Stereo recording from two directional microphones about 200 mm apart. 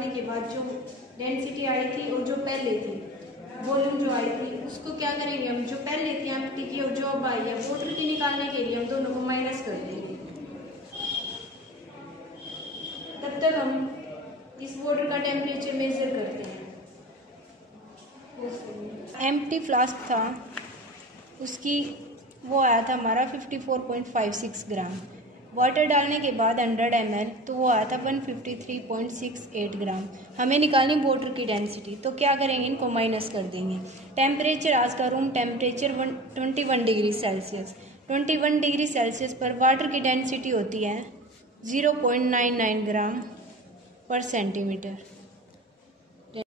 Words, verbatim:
के बाद जो डेंसिटी आई थी और जो पहले थी वॉल्यूम जो आई थी उसको क्या करेंगे हम, जो पहले थी एम्प्टी की और जो अब आई है वॉटर की निकालने के लिए हम दोनों को माइनस कर देंगे। तब तक हम इस वाटर का टेम्परेचर मेजर करते हैं। एम्प्टी फ्लास्क था उसकी वो आया था हमारा चौवन पॉइंट पाँच छह ग्राम, वाटर डालने के बाद सौ एम एल तो वो आया था एक सौ तिरेपन पॉइंट छह आठ ग्राम। हमें निकालनी वाटर की डेंसिटी, तो क्या करेंगे, इनको माइनस कर देंगे। टेम्परेचर आज का रूम टेम्परेचर इक्कीस डिग्री सेल्सियस, इक्कीस डिग्री सेल्सियस पर वाटर की डेंसिटी होती है zero point nine nine gram पर सेंटीमीटर।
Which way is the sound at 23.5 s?
40° right (ahead or behind).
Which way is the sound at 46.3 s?
25° right (ahead or behind).